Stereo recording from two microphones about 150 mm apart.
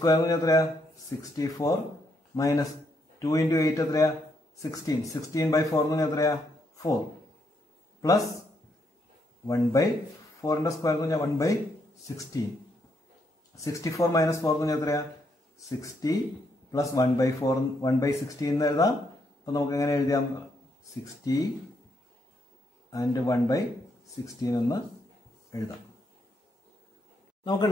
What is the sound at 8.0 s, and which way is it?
Speech, 20° left (ahead or behind).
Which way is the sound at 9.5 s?
20° left (ahead or behind).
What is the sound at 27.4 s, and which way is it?
A man's voice, 30° left (ahead or behind).